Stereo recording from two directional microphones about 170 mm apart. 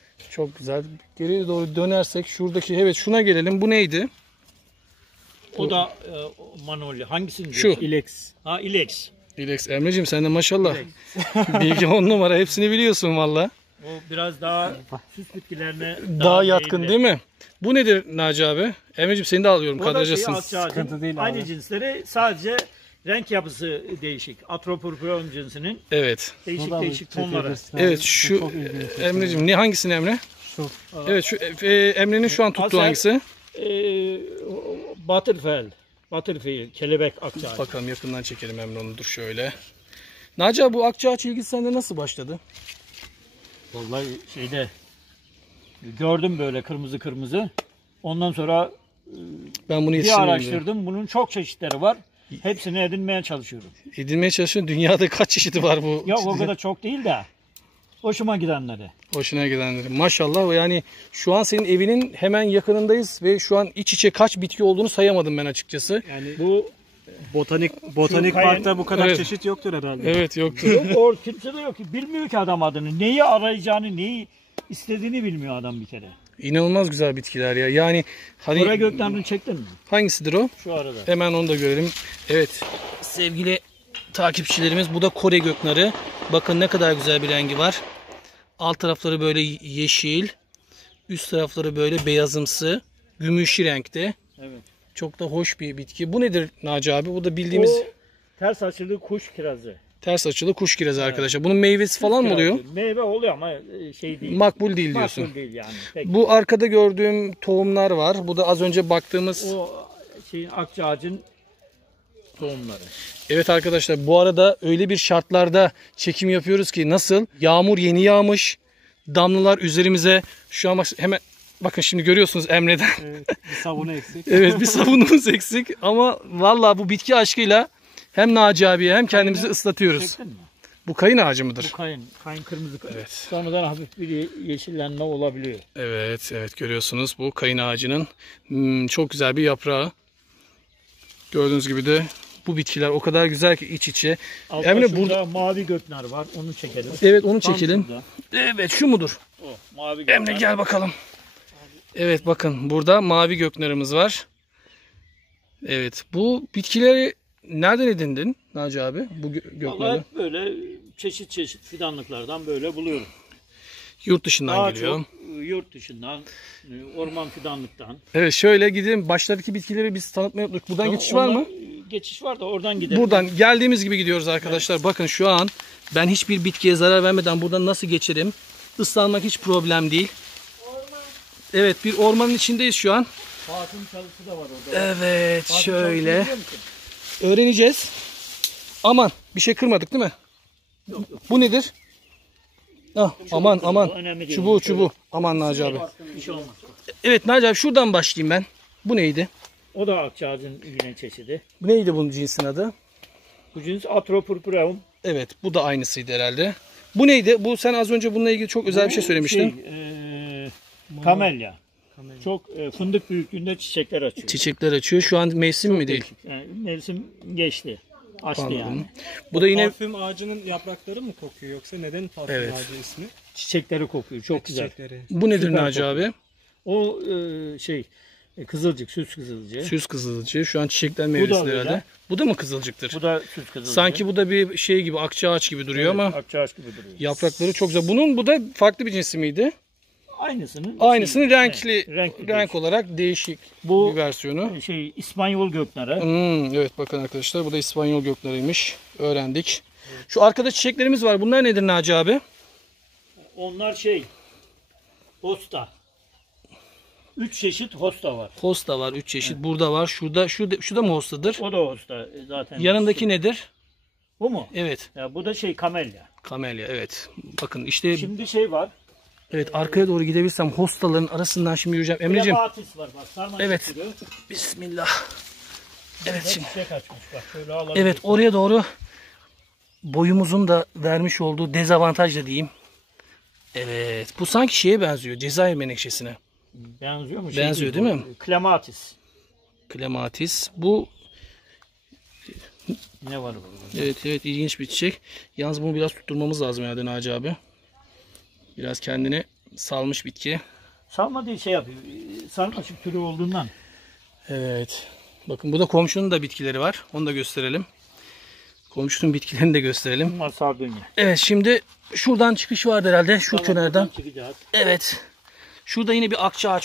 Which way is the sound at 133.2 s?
30° left (ahead or behind).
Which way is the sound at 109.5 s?
45° left (ahead or behind).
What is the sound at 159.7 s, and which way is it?
Speech, 30° right (ahead or behind).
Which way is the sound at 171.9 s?
40° right (ahead or behind).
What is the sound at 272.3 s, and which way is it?
Speech, 35° left (ahead or behind).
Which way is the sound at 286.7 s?
45° left (ahead or behind).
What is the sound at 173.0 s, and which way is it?
Speech, 5° right (ahead or behind).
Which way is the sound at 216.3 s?
45° left (ahead or behind).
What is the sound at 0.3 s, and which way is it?
A man's voice, 15° right (ahead or behind).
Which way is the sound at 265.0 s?
10° right (ahead or behind).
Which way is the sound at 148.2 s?
10° left (ahead or behind).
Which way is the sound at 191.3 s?
25° right (ahead or behind).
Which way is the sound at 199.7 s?
40° left (ahead or behind).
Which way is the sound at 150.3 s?
Centre (ahead or behind).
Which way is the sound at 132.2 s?
Centre (ahead or behind).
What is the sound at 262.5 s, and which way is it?
Speech, 5° left (ahead or behind).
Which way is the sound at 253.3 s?
60° right (ahead or behind).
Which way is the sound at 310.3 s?
25° right (ahead or behind).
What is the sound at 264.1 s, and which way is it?
Speech, 15° right (ahead or behind).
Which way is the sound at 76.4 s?
10° right (ahead or behind).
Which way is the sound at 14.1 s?
25° right (ahead or behind).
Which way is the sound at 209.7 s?
45° left (ahead or behind).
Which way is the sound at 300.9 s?
20° left (ahead or behind).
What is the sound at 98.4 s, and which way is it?
Speech, 40° left (ahead or behind).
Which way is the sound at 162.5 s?
20° right (ahead or behind).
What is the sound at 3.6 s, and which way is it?
A man's voice, 5° right (ahead or behind).